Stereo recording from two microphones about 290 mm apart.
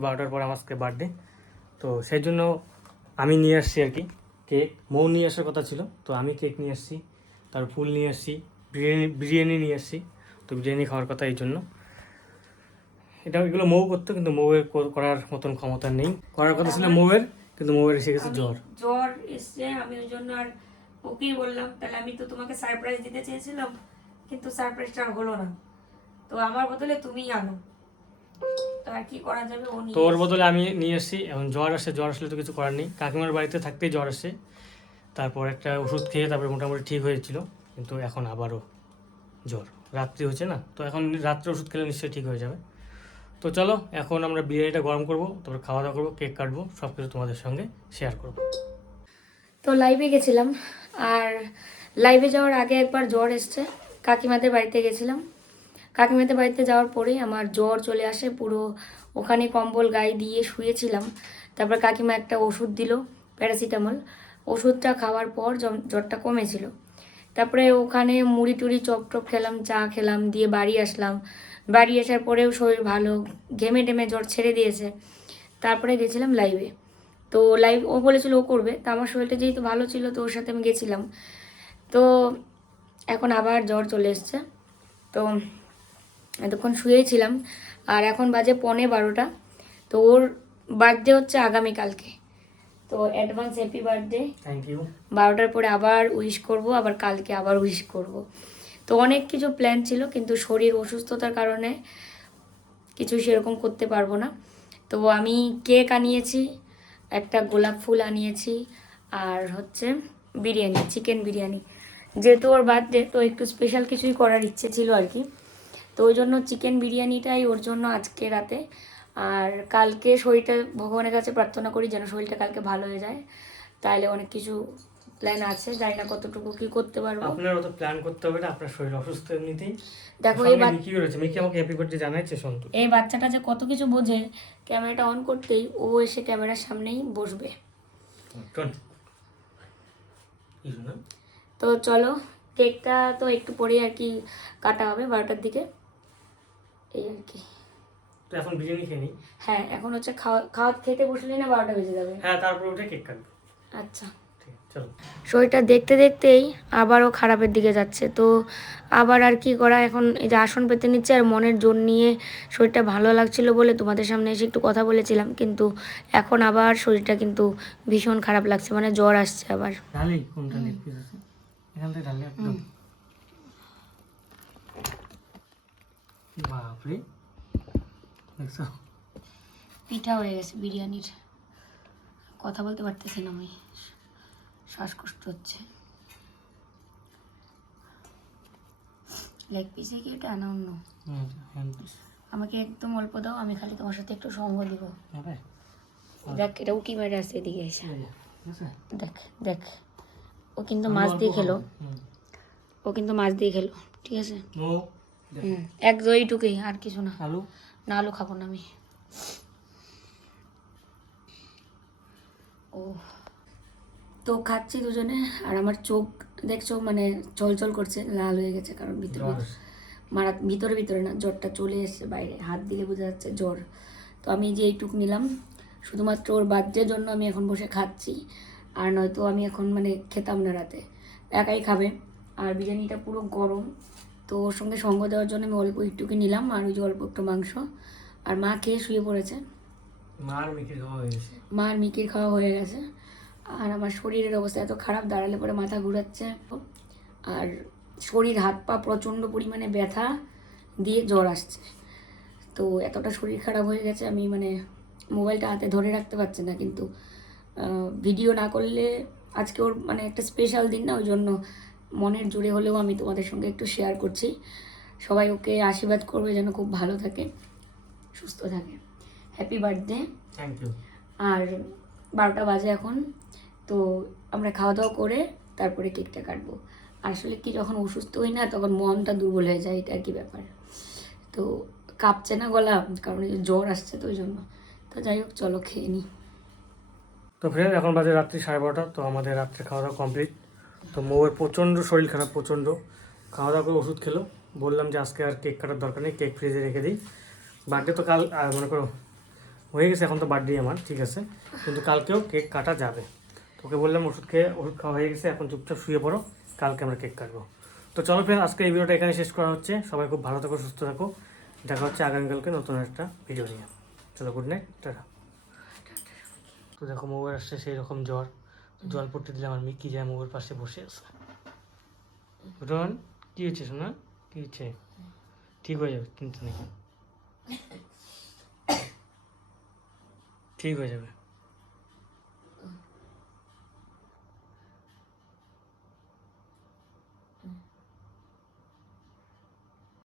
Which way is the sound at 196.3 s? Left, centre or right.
Centre.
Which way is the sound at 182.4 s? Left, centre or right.
Centre.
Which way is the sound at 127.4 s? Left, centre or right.
Centre.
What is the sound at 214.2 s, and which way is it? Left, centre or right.
Speech, centre.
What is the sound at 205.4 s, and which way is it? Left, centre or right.
A woman's voice, centre.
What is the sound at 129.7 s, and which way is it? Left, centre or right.
Speech, centre.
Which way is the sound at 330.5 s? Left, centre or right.
Centre.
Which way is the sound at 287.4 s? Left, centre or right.
Centre.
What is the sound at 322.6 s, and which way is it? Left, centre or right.
Speech, centre.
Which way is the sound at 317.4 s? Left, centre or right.
Centre.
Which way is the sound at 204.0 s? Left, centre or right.
Centre.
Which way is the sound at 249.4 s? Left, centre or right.
Centre.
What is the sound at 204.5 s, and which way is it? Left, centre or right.
Speech, right.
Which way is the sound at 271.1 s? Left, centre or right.
Centre.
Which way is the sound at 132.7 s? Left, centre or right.
Centre.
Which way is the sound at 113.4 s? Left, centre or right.
Centre.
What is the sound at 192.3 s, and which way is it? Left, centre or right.
Speech, centre.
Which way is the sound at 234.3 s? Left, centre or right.
Centre.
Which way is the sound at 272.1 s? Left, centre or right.
Centre.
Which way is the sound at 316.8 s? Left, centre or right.
Centre.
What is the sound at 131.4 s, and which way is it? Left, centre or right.
Speech, centre.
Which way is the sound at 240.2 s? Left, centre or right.
Centre.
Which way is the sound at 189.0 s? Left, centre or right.
Centre.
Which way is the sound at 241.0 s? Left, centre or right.
Centre.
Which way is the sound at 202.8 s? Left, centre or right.
Centre.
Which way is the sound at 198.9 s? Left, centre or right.
Centre.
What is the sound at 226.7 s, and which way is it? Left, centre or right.
Speech, centre.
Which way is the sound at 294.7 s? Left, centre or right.
Centre.